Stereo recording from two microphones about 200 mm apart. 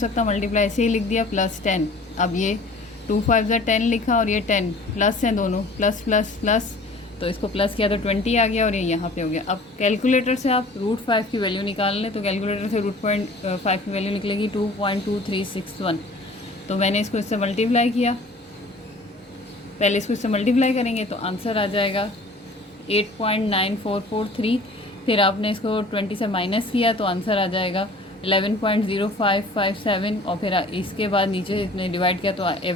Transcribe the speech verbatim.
सकता मल्टीप्लाई ऐसे ही लिख दिया प्लस टेन। अब ये टू फाइव ज़ा टेन लिखा और ये टेन प्लस हैं दोनों, प्लस प्लस प्लस, तो इसको प्लस किया तो ट्वेंटी आ गया और ये यहाँ पे हो गया। अब कैलकुलेटर से आप रूट फाइव की वैल्यू निकाल लें, तो कैलकुलेटर से रूट पॉइंट फाइव की वैल्यू निकलेगी two point two three six one. तो मैंने इसको इससे मल्टीप्लाई किया, पहले इसको इससे मल्टीप्लाई करेंगे तो आंसर आ जाएगा eight point nine four four three. फिर आपने इसको ट्वेंटी से माइनस किया तो आंसर आ जाएगा eleven point zero five five seven और फिर इसके बाद नीचे इसने डिवाइड किया तो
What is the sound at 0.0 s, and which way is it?
A woman's voice, 35° left (ahead or behind).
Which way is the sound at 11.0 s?
25° left (ahead or behind).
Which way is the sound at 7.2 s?
30° left (ahead or behind).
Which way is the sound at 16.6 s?
35° left (ahead or behind).